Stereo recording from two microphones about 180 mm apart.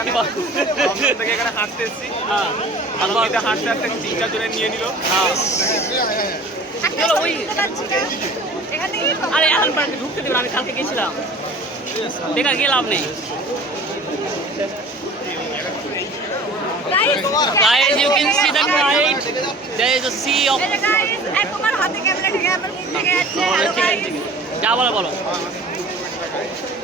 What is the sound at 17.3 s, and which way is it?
Speech, 20° left (ahead or behind).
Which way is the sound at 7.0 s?
5° left (ahead or behind).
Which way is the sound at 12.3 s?
5° left (ahead or behind).